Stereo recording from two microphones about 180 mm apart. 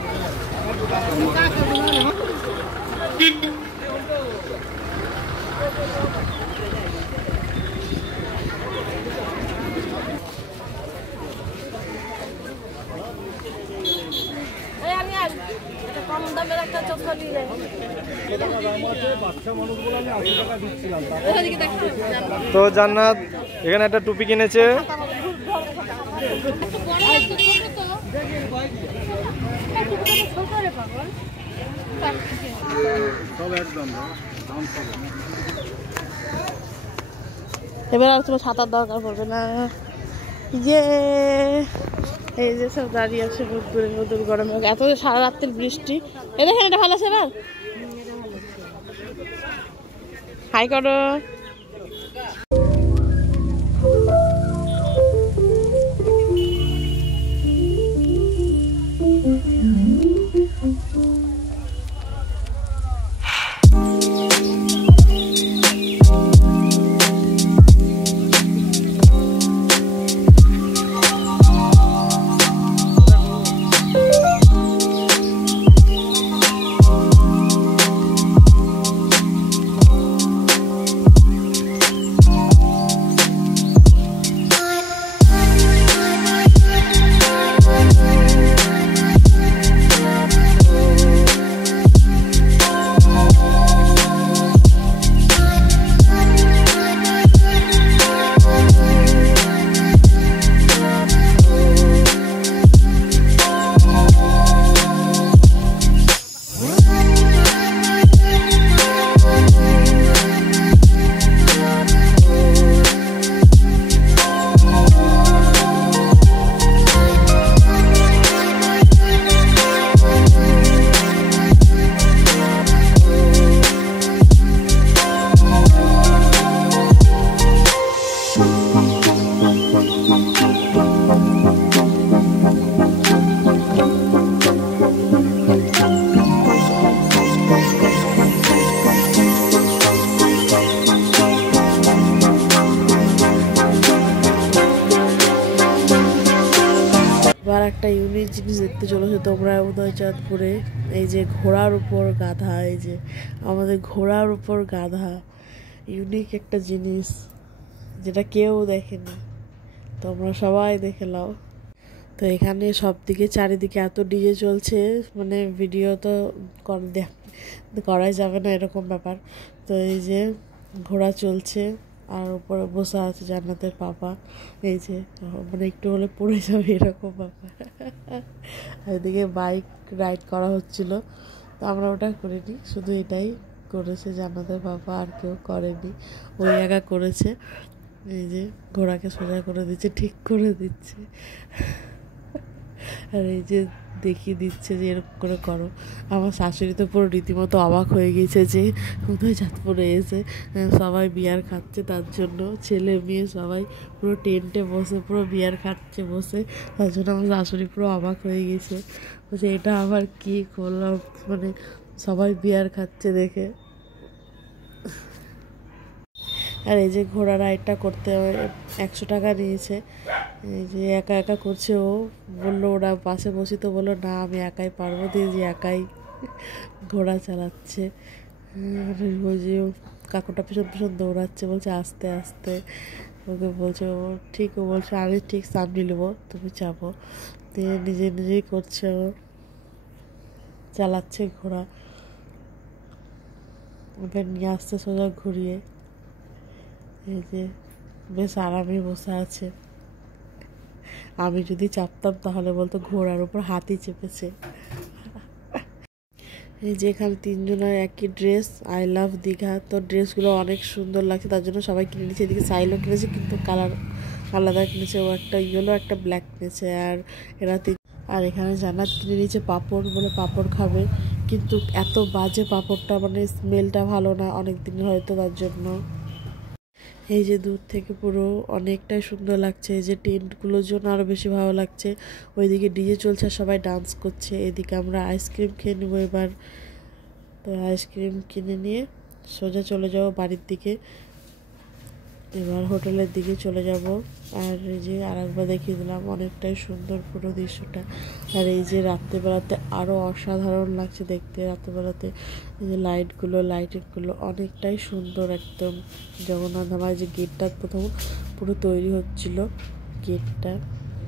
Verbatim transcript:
কম দামের একটা চোখা নিলে তো জান্নাত এখানে একটা টুপি কিনেছে। এবার আর তোমার ছাতার দরকার পড়বে না। ইয়ে এই যে সব দাঁড়িয়ে আছে রোদ্দুরে রোদ্দুর গরমে, এত সারা রাত্রির বৃষ্টি। এই দেখেন এটা ভালো আছে না, হাই করো। একটা ইউনিক জিনিস দেখতে চলেছে তোমরা উদয়চাঁদপুরে। এই যে ঘোড়ার উপর গাধা, এই যে আমাদের ঘোড়ার উপর গাধা, ইউনিক একটা জিনিস যেটা কেউ দেখেনি, তোমরা সবাই দেখে নাও। তো এখানে সব দিকে চারিদিকে এত ডিজে চলছে, মানে ভিডিও তো করাই যাবে না এরকম ব্যাপার। তো এই যে ঘোড়া চলছে আর উপরে বসে আছে জান্নাতের পাপা, এই যে মানে একটু হলে পড়ে যাবে এরকম ব্যাপার। আর এদিকে বাইক রাইড করা হচ্ছিল, তো আমরা ওটা করিনি, শুধু এটাই করেছে জান্নাতের পাপা, আর কেউ করেনি, ওই একা করেছে। এই যে ঘোড়াকে সোজা করে দিচ্ছে, ঠিক করে দিচ্ছে, আর এই যে দেখিয়ে দিচ্ছে যে এরকম করে করো। আমার শাশুড়ি তো পুরো রীতিমতো অবাক হয়ে গেছে যে কোথায় চাঁদপুরে এসে সবাই বিয়ার খাচ্ছে, তার জন্য ছেলে মেয়ে সবাই পুরো টেন্টে বসে পুরো বিয়ার খাচ্ছে বসে, তার জন্য আমার শাশুড়ি পুরো অবাক হয়ে গেছে, বলছে এটা আবার কী করলাম, মানে সবাই বিয়ার খাচ্ছে দেখে। আর এই যে ঘোড়া রাইডটা করতে একশো টাকা নিয়েছে, এই যে একা একা করছে। ও বললো ওরা পাশে বসি, তো বললো না আমি একাই পারবো, দিয়ে যে একাই ঘোড়া চালাচ্ছে। ওই যে কাকুটা পিছন পিছন দৌড়াচ্ছে, বলছে আস্তে আস্তে, ওকে বলছে ও ঠিক, ও বলছে আমি ঠিক সামনে নেবো, তুমি চাপো, দিয়ে নিজে নিজেই করছে, ও চালাচ্ছে ঘোড়া, ওকে নিয়ে আসতে সোজা ঘুরিয়ে। এই যে বেশ আরামে বসে আছে। আমি যদি চাপতাম তাহলে বলতো ঘোড়ার উপর হাতি চেপেছে। এই যে এখানে তিনজনের একই ড্রেস, আই লাভ দীঘা, তো ড্রেসগুলো অনেক সুন্দর লাগছে, তার জন্য সবাই কিনে নিচ্ছে। এদিকে সাইলও কিনেছে, কিন্তু কালার আলাদা কিনেছে, ও একটা ইয়েলো একটা ব্ল্যাক কিনেছে, আর এরা তিন। আর এখানে জান্নাত কিনে নিয়েছে পাঁপড়, বলে পাঁপড় খাবে, কিন্তু এত বাজে পাঁপড়টা, মানে স্মেলটা ভালো না অনেক দিন হয়তো, তার জন্য। এই যে দূর থেকে পুরো অনেকটাই সুন্দর লাগছে, এই যে টেন্টগুলোর জন্য আরও বেশি ভালো লাগছে। ওইদিকে ডিজে চলছে, সবাই ডান্স করছে, এদিকে আমরা আইসক্রিম খেয়ে নেবো এবার। তো আইসক্রিম কিনে নিয়ে সোজা চলে যাব বাড়ির দিকে, এবার হোটেলের দিকে চলে যাব। আর এই যে আর একবার দেখিয়ে দিলাম, অনেকটাই সুন্দর পুরো দৃশ্যটা। আর এই যে রাত্রেবেলাতে আরও অসাধারণ লাগছে দেখতে, রাত্রেবেলাতে এই যে লাইটগুলো লাইটিংগুলো অনেকটাই সুন্দর একদম। জগন্নাথ ধামের যে গেটটা প্রথম পুরো তৈরি হচ্ছিল, গেটটা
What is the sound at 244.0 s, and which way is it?
A woman's voice, 35° right (ahead or behind).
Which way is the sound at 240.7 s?
35° right (ahead or behind).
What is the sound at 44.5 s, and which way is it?
A woman's voice, 35° left (ahead or behind).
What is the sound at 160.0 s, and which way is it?
A woman's voice, 35° right (ahead or behind).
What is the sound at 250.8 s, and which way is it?
A woman's voice, 35° right (ahead or behind).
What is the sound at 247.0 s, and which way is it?
A woman's voice, 35° right (ahead or behind).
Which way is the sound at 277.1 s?
50° right (ahead or behind).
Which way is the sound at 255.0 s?
40° right (ahead or behind).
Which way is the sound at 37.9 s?
35° left (ahead or behind).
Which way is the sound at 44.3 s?
15° left (ahead or behind).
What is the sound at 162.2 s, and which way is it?
A woman's voice, 55° right (ahead or behind).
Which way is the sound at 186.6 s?
55° right (ahead or behind).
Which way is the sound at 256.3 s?
50° right (ahead or behind).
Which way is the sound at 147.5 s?
55° right (ahead or behind).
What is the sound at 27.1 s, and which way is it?
Vehicle, 60° left (ahead or behind).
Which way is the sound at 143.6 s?
Centre (ahead or behind).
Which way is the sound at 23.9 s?
10° left (ahead or behind).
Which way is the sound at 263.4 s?
45° right (ahead or behind).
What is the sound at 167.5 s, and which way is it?
A woman's voice, 40° right (ahead or behind).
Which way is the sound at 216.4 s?
40° right (ahead or behind).